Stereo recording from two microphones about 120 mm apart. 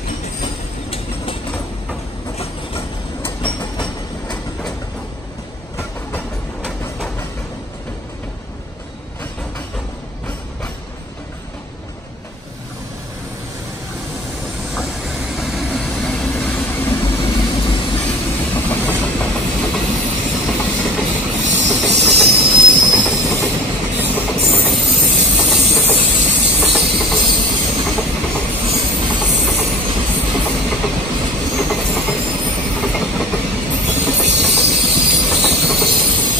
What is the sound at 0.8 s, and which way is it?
Train, 50° left (ahead or behind).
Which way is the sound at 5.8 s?
15° left (ahead or behind).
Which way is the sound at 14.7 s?
5° right (ahead or behind).